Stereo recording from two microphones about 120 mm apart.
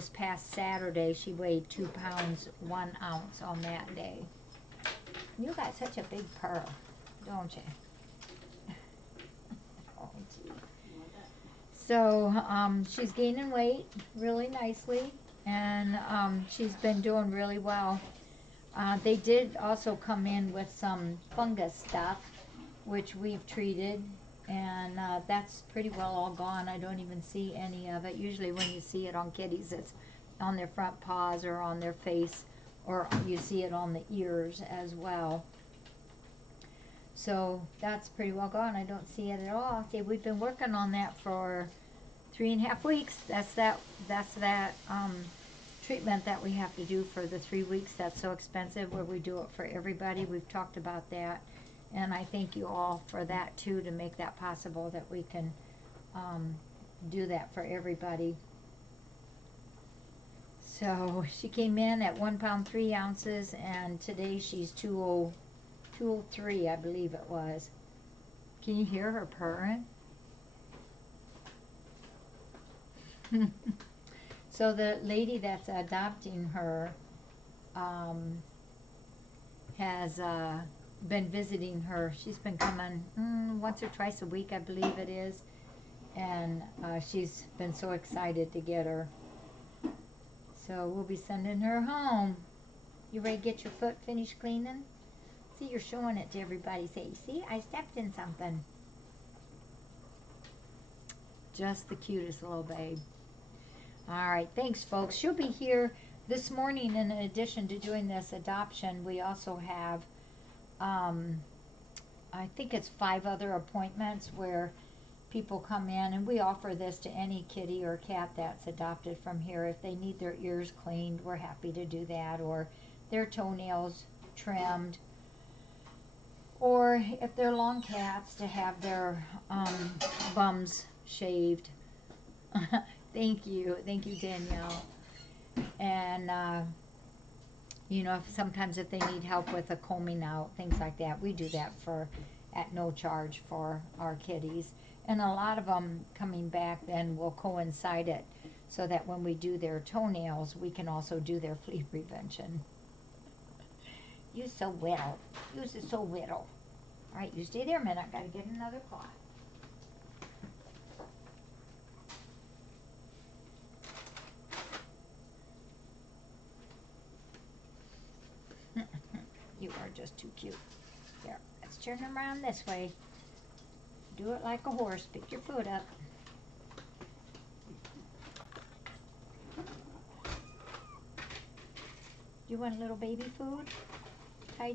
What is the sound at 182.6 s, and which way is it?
Speech, 5° left (ahead or behind).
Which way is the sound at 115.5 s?
5° left (ahead or behind).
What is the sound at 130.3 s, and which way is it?
A woman's voice, 15° left (ahead or behind).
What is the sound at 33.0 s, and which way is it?
Speech, 5° right (ahead or behind).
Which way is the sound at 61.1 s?
15° left (ahead or behind).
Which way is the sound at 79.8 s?
15° left (ahead or behind).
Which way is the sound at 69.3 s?
15° left (ahead or behind).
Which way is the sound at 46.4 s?
5° left (ahead or behind).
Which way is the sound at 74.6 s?
10° left (ahead or behind).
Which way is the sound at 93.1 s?
10° left (ahead or behind).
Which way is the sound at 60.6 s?
15° left (ahead or behind).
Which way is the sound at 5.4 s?
10° left (ahead or behind).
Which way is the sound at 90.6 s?
10° left (ahead or behind).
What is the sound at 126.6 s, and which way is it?
Speech, 10° left (ahead or behind).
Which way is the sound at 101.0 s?
15° left (ahead or behind).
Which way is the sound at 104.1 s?
15° left (ahead or behind).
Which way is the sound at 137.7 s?
10° left (ahead or behind).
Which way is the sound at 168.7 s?
10° left (ahead or behind).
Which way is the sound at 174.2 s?
5° left (ahead or behind).